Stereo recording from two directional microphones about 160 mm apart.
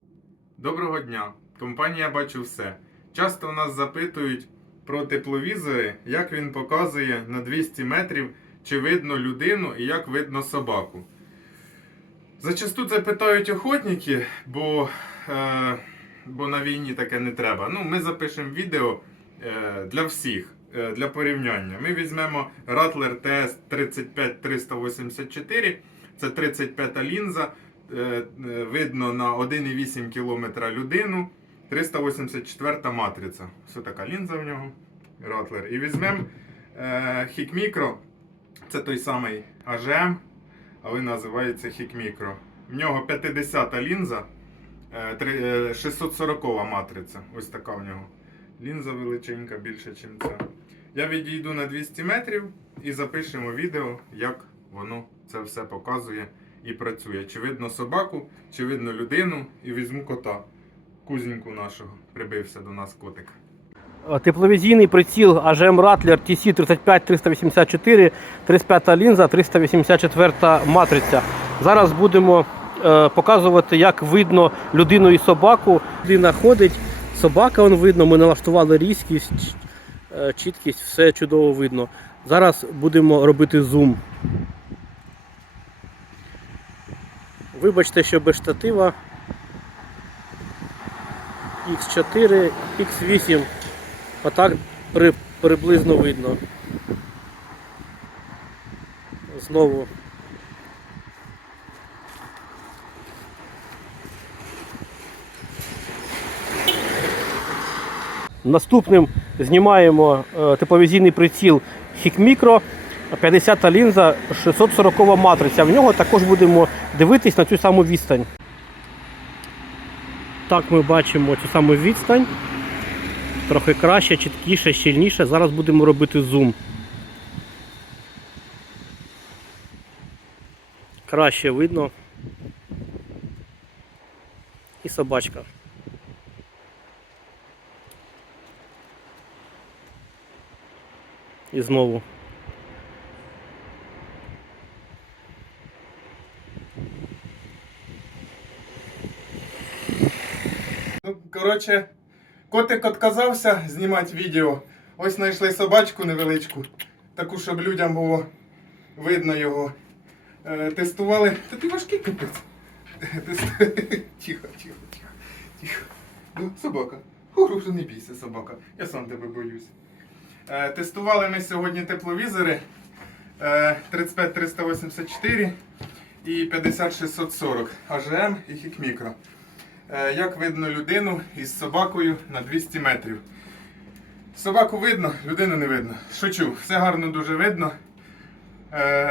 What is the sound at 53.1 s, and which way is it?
Speech, 10° right (ahead or behind).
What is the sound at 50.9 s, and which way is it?
Speech, 10° right (ahead or behind).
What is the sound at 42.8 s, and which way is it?
Speech, 10° right (ahead or behind).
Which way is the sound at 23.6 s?
10° right (ahead or behind).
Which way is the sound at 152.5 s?
20° right (ahead or behind).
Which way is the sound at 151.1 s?
15° right (ahead or behind).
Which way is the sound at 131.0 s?
10° right (ahead or behind).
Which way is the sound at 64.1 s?
10° right (ahead or behind).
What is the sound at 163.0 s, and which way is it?
Speech, 10° right (ahead or behind).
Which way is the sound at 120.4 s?
10° right (ahead or behind).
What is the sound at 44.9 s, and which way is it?
Speech, 15° right (ahead or behind).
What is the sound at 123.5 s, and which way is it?
Speech, 10° right (ahead or behind).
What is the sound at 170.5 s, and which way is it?
A man's voice, 10° right (ahead or behind).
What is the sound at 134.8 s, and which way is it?
Speech, 10° right (ahead or behind).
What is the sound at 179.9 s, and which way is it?
A man's voice, 20° right (ahead or behind).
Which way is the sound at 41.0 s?
10° right (ahead or behind).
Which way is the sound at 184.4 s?
20° right (ahead or behind).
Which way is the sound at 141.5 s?
10° right (ahead or behind).